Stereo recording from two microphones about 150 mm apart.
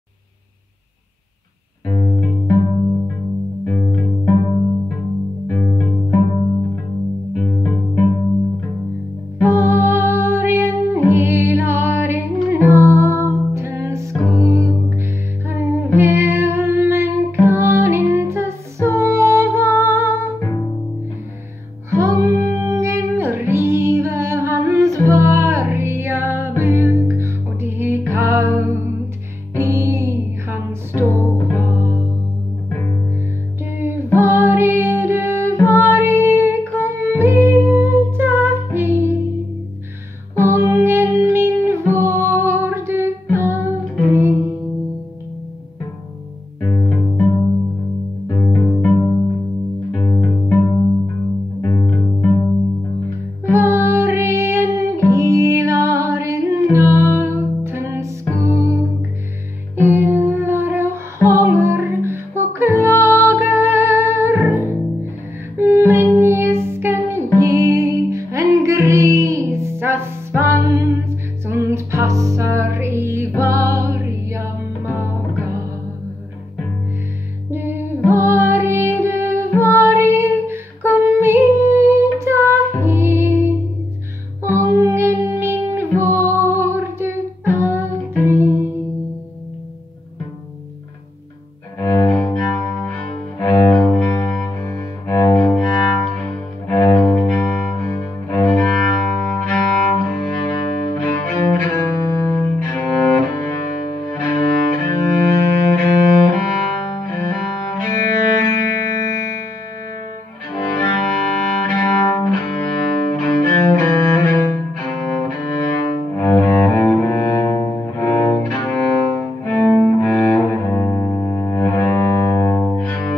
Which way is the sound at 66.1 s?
15° right (ahead or behind).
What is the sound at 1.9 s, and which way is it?
Music, 30° left (ahead or behind).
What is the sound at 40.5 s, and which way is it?
Music, 15° right (ahead or behind).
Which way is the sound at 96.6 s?
20° left (ahead or behind).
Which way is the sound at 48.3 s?
25° left (ahead or behind).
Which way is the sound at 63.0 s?
20° right (ahead or behind).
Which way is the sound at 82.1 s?
15° right (ahead or behind).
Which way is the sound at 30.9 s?
20° left (ahead or behind).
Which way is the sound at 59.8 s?
15° right (ahead or behind).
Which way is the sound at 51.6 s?
15° left (ahead or behind).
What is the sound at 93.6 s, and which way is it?
Cello, 10° left (ahead or behind).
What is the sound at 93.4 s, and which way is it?
Cello, 25° left (ahead or behind).